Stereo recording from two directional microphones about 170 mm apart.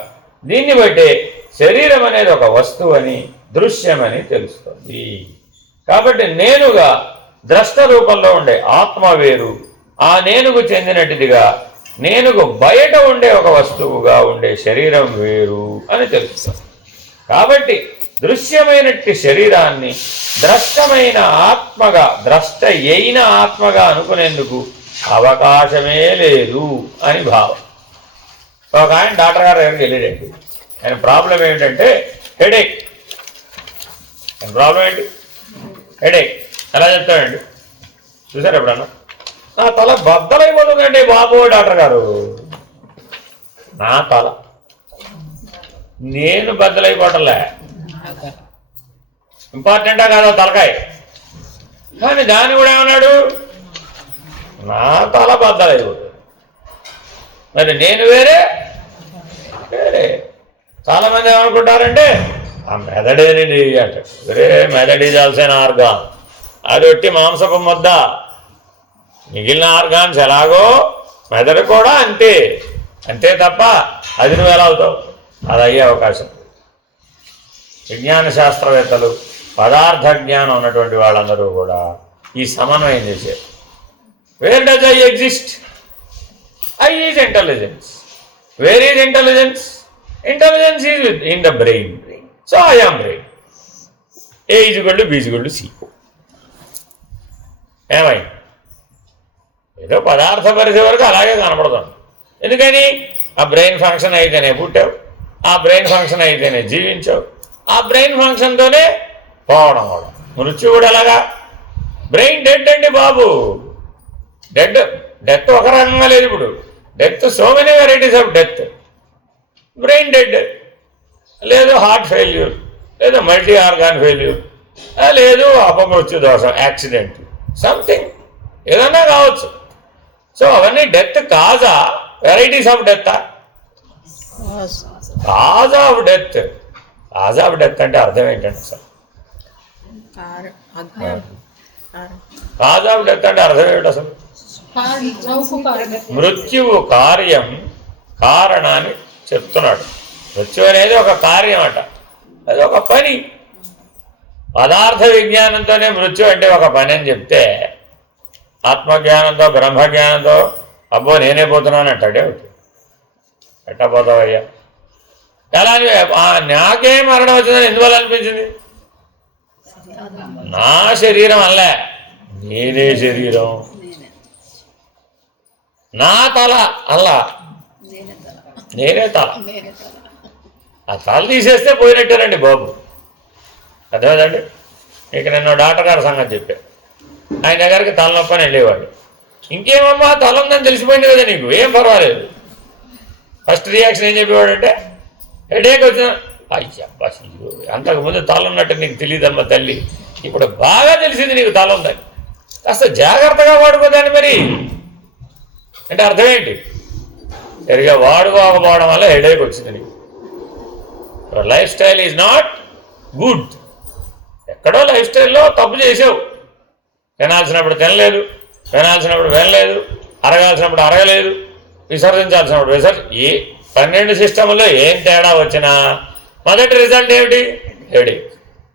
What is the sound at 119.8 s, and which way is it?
A man's voice, 60° right (ahead or behind).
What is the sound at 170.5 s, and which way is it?
A man's voice, 60° right (ahead or behind).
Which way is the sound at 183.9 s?
60° right (ahead or behind).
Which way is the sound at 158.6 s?
60° right (ahead or behind).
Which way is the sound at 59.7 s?
60° right (ahead or behind).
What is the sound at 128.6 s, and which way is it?
A man's voice, 60° right (ahead or behind).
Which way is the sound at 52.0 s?
60° right (ahead or behind).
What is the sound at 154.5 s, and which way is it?
A man's voice, 60° right (ahead or behind).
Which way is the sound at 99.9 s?
60° right (ahead or behind).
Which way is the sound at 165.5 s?
60° right (ahead or behind).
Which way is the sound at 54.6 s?
60° right (ahead or behind).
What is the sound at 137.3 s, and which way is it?
A man's voice, 60° right (ahead or behind).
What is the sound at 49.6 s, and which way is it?
Mantra, 60° right (ahead or behind).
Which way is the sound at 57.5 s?
60° right (ahead or behind).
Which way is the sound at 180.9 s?
60° right (ahead or behind).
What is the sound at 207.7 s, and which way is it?
A man's voice, 60° right (ahead or behind).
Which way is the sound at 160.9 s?
60° right (ahead or behind).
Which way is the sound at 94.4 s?
60° right (ahead or behind).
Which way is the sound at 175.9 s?
60° right (ahead or behind).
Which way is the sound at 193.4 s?
65° right (ahead or behind).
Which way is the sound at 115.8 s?
60° right (ahead or behind).